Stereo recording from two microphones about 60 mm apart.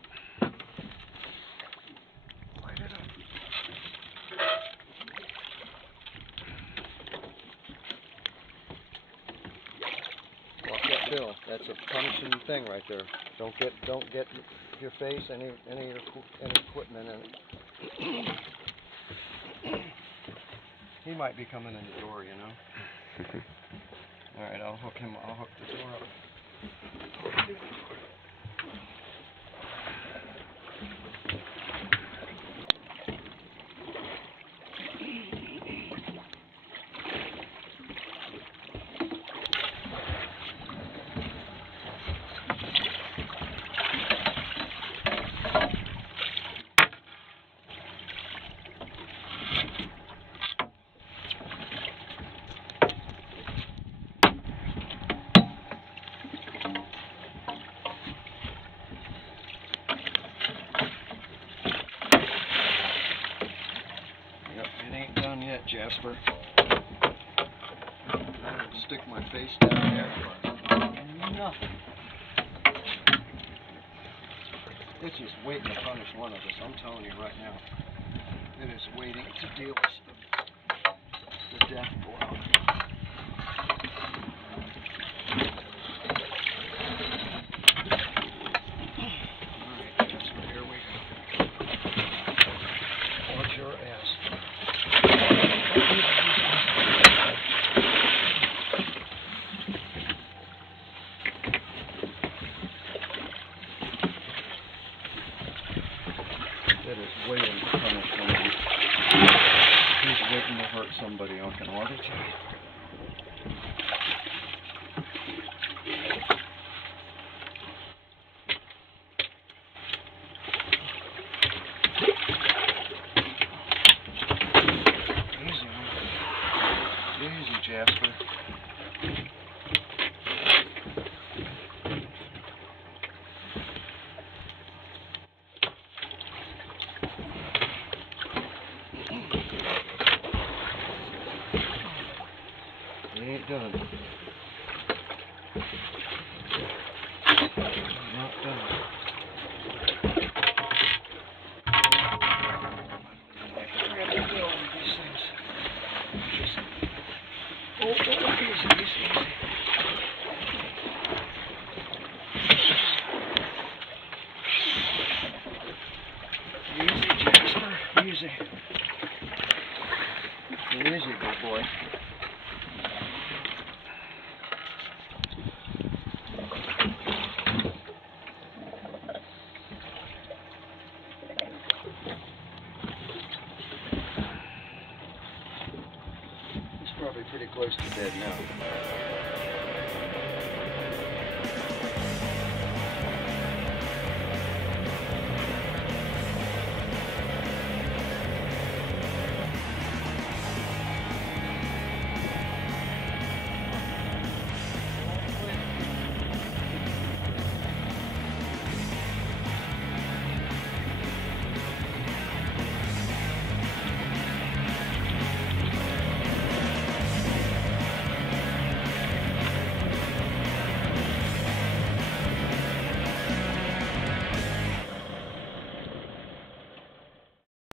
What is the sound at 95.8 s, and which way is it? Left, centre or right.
Water, centre.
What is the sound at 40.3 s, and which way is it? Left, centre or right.
Boat, centre.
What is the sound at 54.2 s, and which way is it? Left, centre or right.
Vehicle, centre.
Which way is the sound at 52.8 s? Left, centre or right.
Centre.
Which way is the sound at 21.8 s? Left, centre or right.
Left.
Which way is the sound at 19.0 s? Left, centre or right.
Left.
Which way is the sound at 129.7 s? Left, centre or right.
Right.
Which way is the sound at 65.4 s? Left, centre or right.
Left.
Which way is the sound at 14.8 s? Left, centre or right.
Left.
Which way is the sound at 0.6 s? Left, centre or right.
Centre.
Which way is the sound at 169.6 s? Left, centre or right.
Right.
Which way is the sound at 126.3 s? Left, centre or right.
Left.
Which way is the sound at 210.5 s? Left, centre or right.
Centre.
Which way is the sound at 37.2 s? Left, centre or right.
Right.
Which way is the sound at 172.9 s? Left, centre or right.
Right.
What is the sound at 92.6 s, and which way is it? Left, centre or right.
Vehicle, centre.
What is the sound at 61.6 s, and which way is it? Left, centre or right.
Rowboat, centre.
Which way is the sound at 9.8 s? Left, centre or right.
Centre.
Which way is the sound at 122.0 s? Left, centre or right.
Centre.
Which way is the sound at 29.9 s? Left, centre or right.
Centre.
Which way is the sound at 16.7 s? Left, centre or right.
Left.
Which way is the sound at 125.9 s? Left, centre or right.
Left.